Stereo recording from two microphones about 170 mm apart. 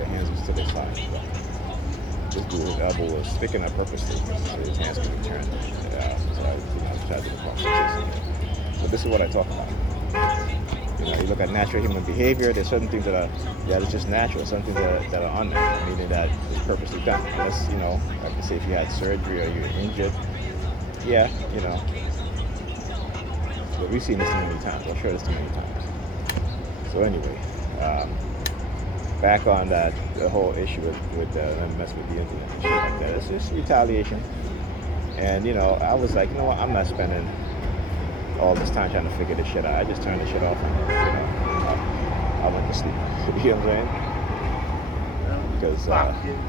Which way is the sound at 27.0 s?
50° right (ahead or behind).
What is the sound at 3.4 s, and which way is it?
Speech, 50° right (ahead or behind).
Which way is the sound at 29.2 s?
55° right (ahead or behind).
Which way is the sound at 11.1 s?
50° right (ahead or behind).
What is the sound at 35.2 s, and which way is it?
Speech, 50° right (ahead or behind).